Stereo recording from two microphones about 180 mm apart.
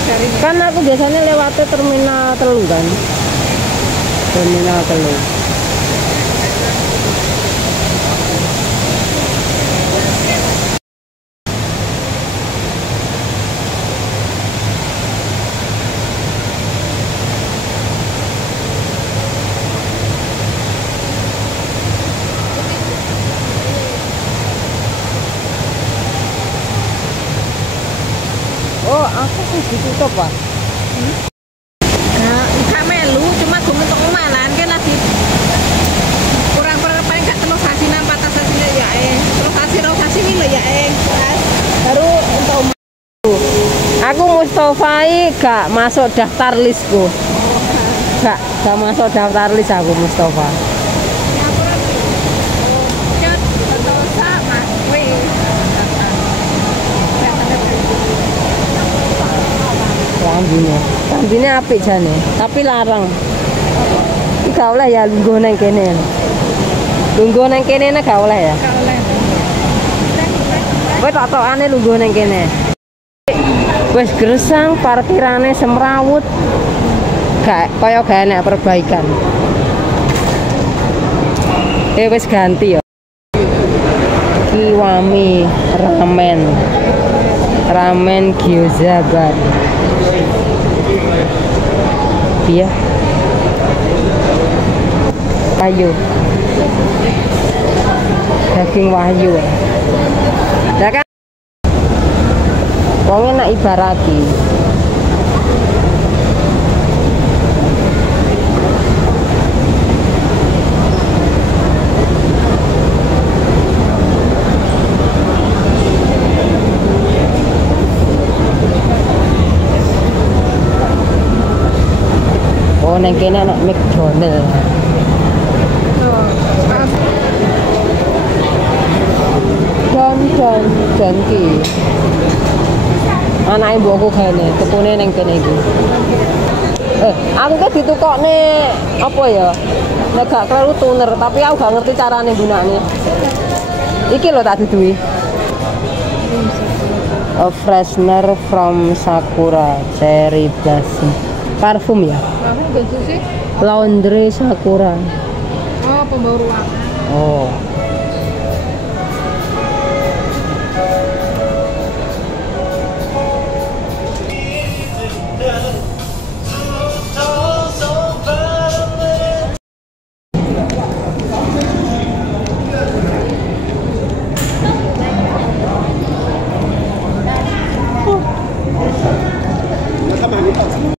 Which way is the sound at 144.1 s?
5° right (ahead or behind).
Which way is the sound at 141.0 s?
20° right (ahead or behind).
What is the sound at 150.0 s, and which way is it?
Speech, 10° right (ahead or behind).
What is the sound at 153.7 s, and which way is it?
A woman's voice, 20° right (ahead or behind).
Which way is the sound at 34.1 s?
75° right (ahead or behind).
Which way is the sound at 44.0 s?
Centre (ahead or behind).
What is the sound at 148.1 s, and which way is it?
Speech, 5° right (ahead or behind).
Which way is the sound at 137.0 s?
15° right (ahead or behind).